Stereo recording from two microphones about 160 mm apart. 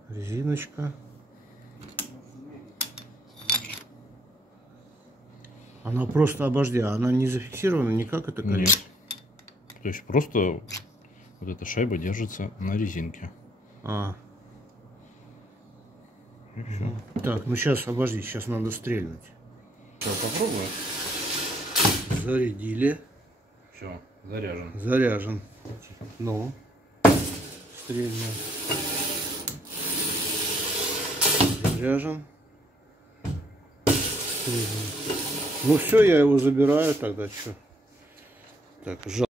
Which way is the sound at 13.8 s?
15° right (ahead or behind).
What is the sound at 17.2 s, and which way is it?
Speech, 15° right (ahead or behind).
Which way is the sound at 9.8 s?
55° left (ahead or behind).